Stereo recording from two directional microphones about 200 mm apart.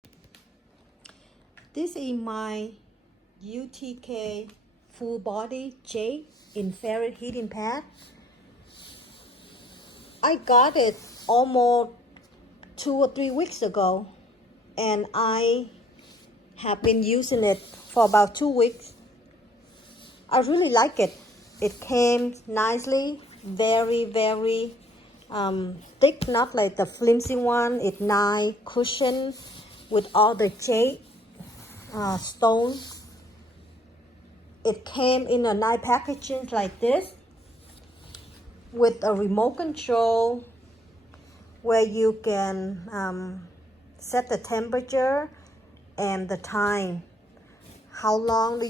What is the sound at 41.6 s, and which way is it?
A child's voice, 15° left (ahead or behind).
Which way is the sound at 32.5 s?
20° left (ahead or behind).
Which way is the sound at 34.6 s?
20° left (ahead or behind).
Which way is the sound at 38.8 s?
15° left (ahead or behind).